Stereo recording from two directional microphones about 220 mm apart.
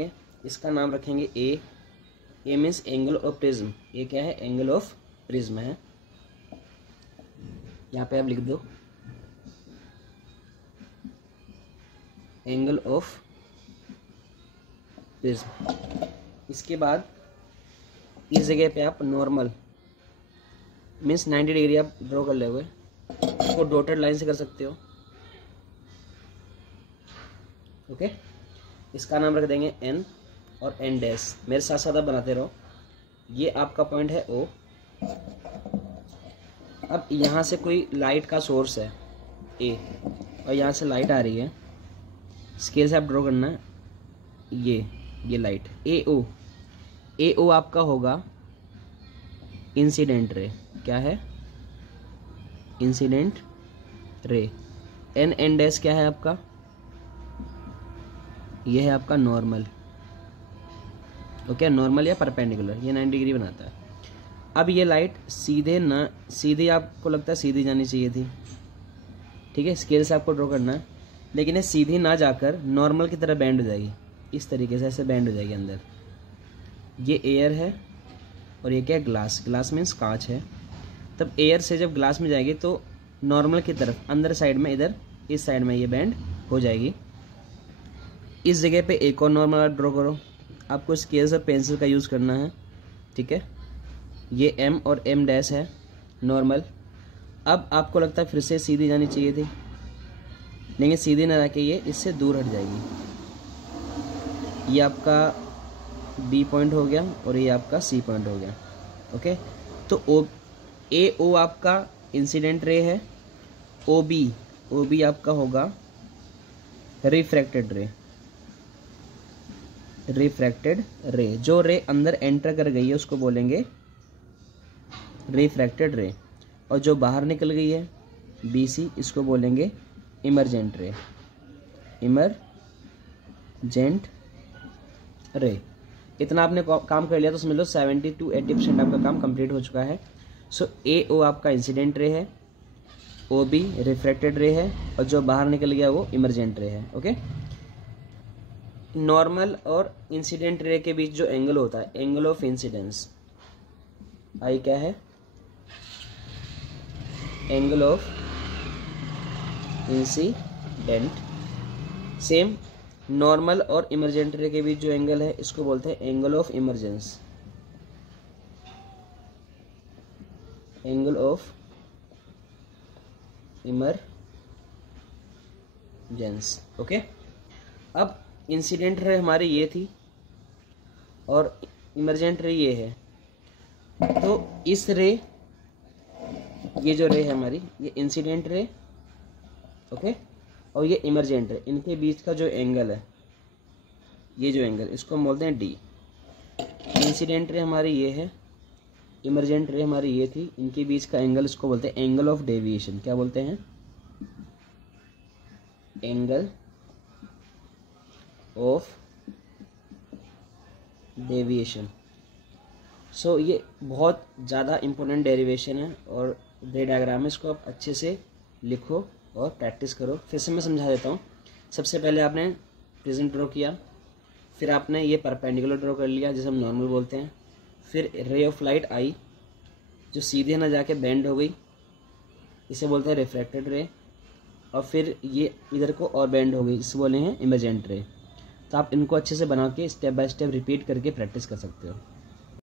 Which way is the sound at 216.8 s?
30° right (ahead or behind).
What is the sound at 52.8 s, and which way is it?
Speech, 55° right (ahead or behind).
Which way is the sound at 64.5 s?
40° right (ahead or behind).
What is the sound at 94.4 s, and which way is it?
Speech, 40° right (ahead or behind).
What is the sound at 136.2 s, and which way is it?
Speech, 25° right (ahead or behind).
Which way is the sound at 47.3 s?
50° right (ahead or behind).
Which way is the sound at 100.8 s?
35° right (ahead or behind).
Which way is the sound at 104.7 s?
35° right (ahead or behind).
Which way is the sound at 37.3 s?
40° right (ahead or behind).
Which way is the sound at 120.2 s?
35° right (ahead or behind).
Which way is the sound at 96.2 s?
30° right (ahead or behind).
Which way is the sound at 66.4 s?
40° right (ahead or behind).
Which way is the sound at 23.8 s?
40° right (ahead or behind).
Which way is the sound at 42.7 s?
40° right (ahead or behind).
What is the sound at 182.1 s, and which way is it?
Speech, 30° right (ahead or behind).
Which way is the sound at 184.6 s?
25° right (ahead or behind).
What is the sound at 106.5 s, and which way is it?
Speech, 35° right (ahead or behind).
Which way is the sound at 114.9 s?
40° right (ahead or behind).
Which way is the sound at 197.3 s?
30° right (ahead or behind).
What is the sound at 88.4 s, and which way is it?
Speech, 40° right (ahead or behind).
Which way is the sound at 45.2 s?
45° right (ahead or behind).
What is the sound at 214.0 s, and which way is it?
Speech, 25° right (ahead or behind).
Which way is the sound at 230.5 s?
35° right (ahead or behind).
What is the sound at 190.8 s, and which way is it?
Speech, 15° right (ahead or behind).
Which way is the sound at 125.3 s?
35° right (ahead or behind).